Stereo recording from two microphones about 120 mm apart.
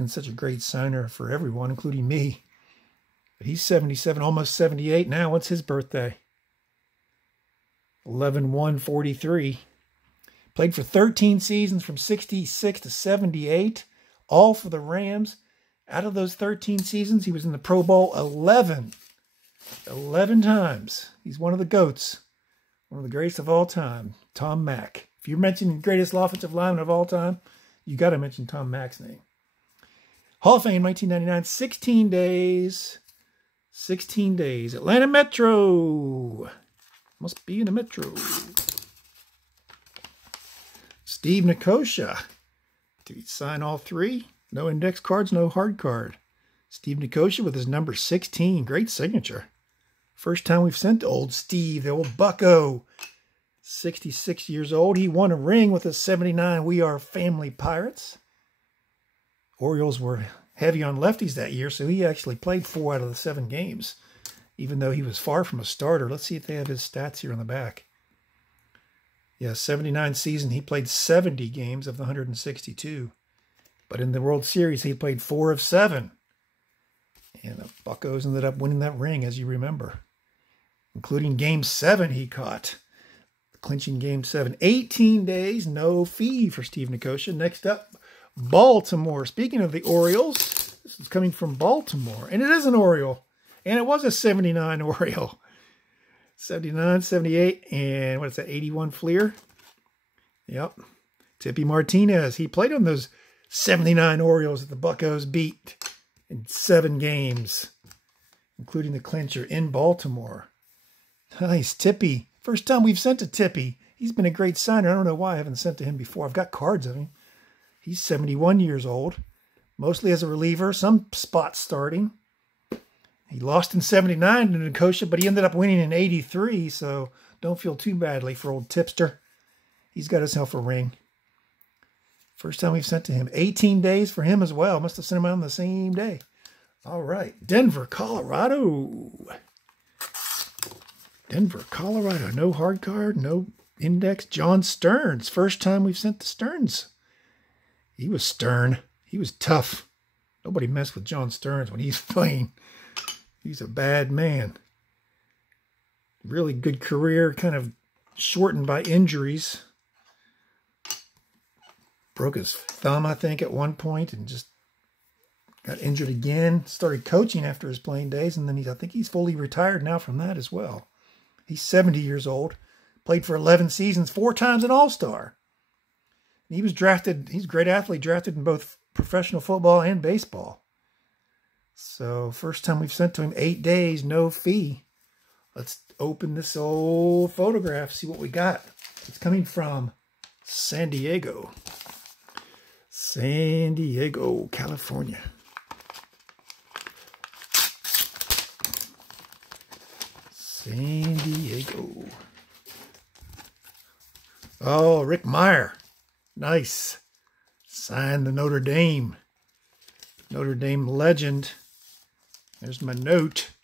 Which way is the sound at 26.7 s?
15° right (ahead or behind).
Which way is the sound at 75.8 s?
Centre (ahead or behind).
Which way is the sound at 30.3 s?
45° right (ahead or behind).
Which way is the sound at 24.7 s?
25° right (ahead or behind).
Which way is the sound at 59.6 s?
50° right (ahead or behind).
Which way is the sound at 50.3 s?
15° right (ahead or behind).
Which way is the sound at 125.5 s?
5° right (ahead or behind).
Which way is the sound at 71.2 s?
Centre (ahead or behind).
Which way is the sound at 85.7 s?
35° right (ahead or behind).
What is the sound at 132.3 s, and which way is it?
Speech, 40° right (ahead or behind).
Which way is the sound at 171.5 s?
30° right (ahead or behind).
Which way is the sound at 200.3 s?
10° right (ahead or behind).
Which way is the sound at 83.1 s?
25° right (ahead or behind).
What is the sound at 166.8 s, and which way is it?
Speech, 25° right (ahead or behind).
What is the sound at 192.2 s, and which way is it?
Speech, 15° left (ahead or behind).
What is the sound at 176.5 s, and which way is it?
Speech, 25° right (ahead or behind).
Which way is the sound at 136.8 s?
20° left (ahead or behind).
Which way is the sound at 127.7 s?
15° left (ahead or behind).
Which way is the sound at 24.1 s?
40° right (ahead or behind).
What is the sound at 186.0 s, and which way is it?
Speech, 15° left (ahead or behind).